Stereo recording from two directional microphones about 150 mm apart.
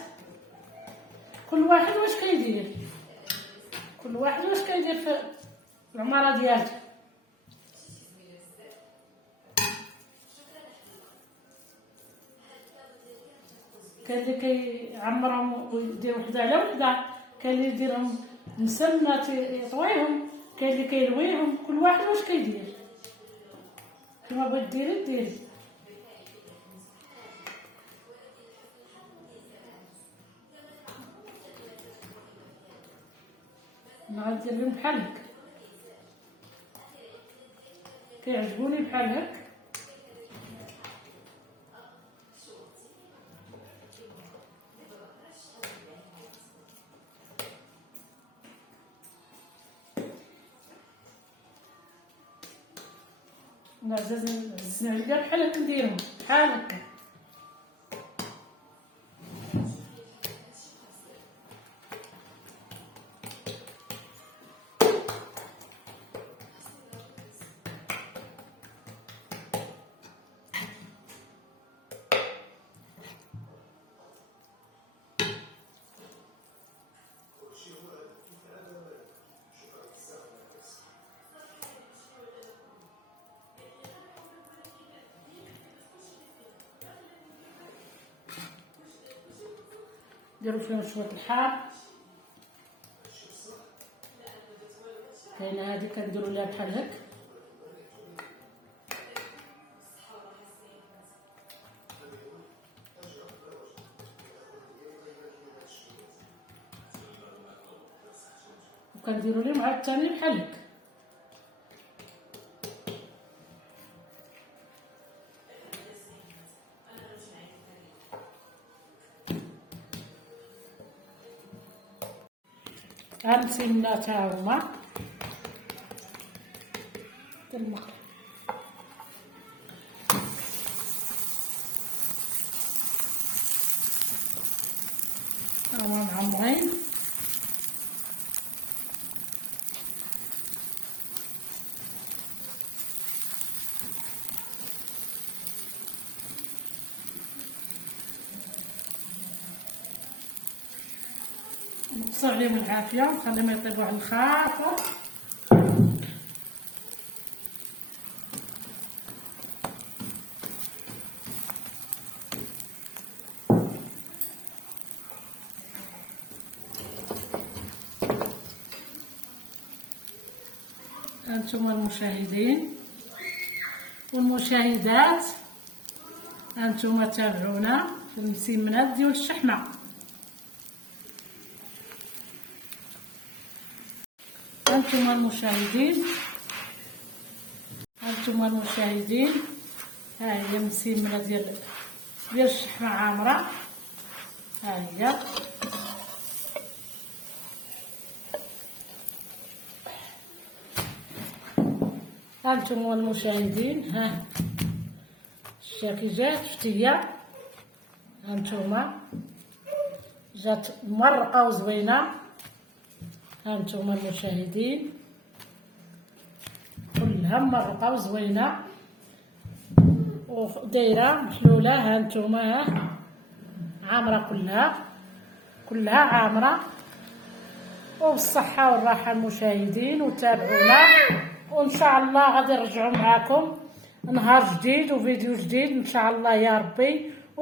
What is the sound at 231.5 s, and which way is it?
A woman's voice, 20° right (ahead or behind).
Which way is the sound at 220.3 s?
40° right (ahead or behind).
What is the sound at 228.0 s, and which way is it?
Speech, 20° right (ahead or behind).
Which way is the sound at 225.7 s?
15° right (ahead or behind).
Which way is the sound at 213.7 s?
35° right (ahead or behind).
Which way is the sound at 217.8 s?
25° right (ahead or behind).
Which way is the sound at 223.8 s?
35° right (ahead or behind).